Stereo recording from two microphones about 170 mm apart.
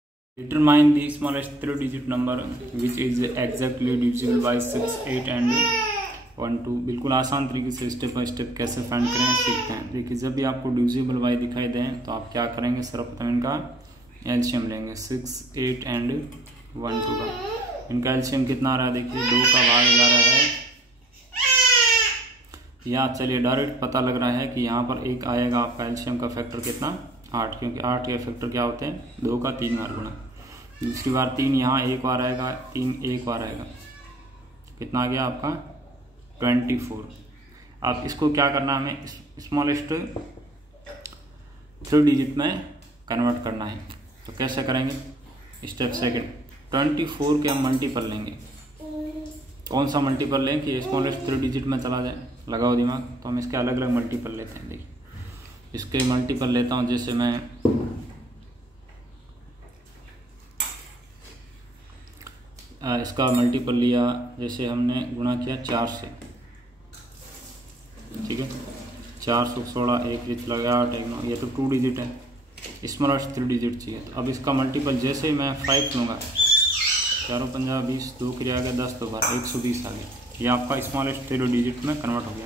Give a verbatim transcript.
Determine the smallest three-digit number which is exactly divisible by six, eight and one two. बिल्कुल आसान तरीके से step by step कैसे find करें सीखते हैं। देखिए जब भी आपको डिविजिबल बाय दिखाई दें तो आप क्या करेंगे, सर्वप्रथम इनका एलसीएम लेंगे six, eight and one two का। इनका एलसीएम कितना आ रहा है, देखिए दो का भाग जा रहा है या चलिए डायरेक्ट पता लग रहा है कि यहाँ पर एक आएगा आपका एलसीएम का फैक्टर कितना, आठ, क्योंकि आठ के फैक्टर क्या होते हैं, दो का तीन बार गुणा। दूसरी बार तीन यहाँ एक बार आएगा, तीन एक बार आएगा, कितना आ गया आपका ट्वेंटी फोर। अब इसको क्या करना है, हमें स्मॉलेस्ट थ्री डिजिट में कन्वर्ट करना है। तो कैसे करेंगे, स्टेप सेकंड, ट्वेंटी फोर के हम मल्टीपल लेंगे। कौन सा मल्टीपल लें कि स्मॉलेस्ट थ्री डिजिट में चला जाए, लगाओ दिमाग। तो हम इसके अलग अलग मल्टीपल लेते हैं। देखिए इसके मल्टीपल लेता हूँ, जैसे मैं आ, इसका मल्टीपल लिया, जैसे हमने गुणा किया चार से, ठीक है, चार सौ सोलह, एक रिच लगा आठ, एक नौ, ये तो टू डिजिट है, स्मॉलेस्ट थ्री डिजिट चाहिए। तो अब इसका मल्टीपल जैसे ही मैं फाइव लूँगा, चारों पंजाब बीस, दो क्रिया आ गया दस, तो बारह, एक सौ बीस आ गया। ये आपका स्मॉलेस्ट थ्री डिजिट में कन्वर्ट हो गया।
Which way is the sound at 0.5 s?
15° right (ahead or behind).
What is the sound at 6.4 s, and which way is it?
A man's voice, 20° right (ahead or behind).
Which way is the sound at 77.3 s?
20° right (ahead or behind).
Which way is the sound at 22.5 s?
20° right (ahead or behind).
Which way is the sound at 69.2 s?
20° right (ahead or behind).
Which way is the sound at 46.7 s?
25° right (ahead or behind).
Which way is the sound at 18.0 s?
20° right (ahead or behind).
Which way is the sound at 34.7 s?
20° right (ahead or behind).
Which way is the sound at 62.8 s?
20° right (ahead or behind).